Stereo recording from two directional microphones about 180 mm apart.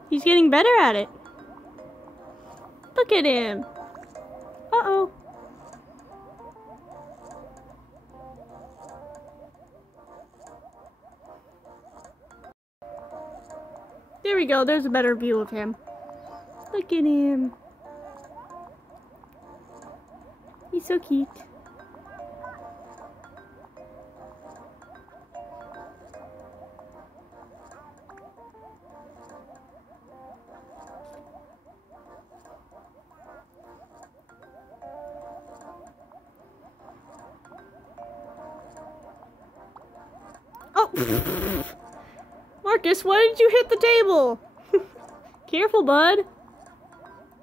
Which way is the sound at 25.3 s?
25° right (ahead or behind).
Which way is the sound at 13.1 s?
15° right (ahead or behind).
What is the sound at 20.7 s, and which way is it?
Speech, 10° left (ahead or behind).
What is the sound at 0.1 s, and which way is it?
A woman's voice, 5° left (ahead or behind).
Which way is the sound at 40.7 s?
5° left (ahead or behind).